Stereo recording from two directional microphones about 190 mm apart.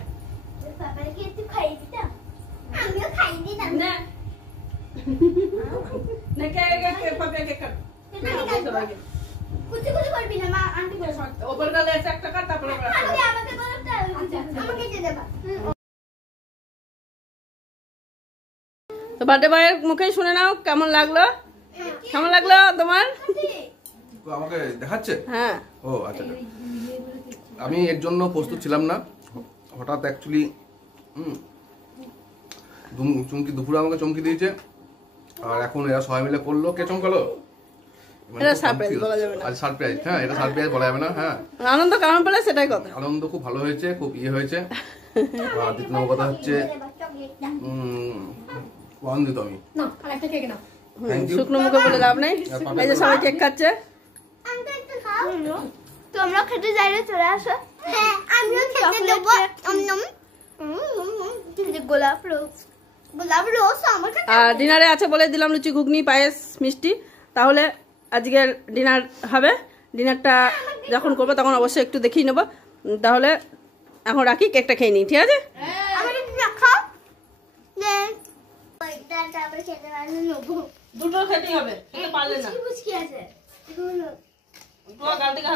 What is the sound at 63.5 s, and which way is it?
A woman's voice, 15° left (ahead or behind).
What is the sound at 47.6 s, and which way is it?
Speech, 5° right (ahead or behind).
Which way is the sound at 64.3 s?
5° left (ahead or behind).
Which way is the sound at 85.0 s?
30° right (ahead or behind).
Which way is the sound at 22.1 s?
Centre (ahead or behind).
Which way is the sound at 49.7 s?
10° left (ahead or behind).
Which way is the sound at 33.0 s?
5° right (ahead or behind).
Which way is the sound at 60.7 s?
20° right (ahead or behind).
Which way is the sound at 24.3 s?
5° right (ahead or behind).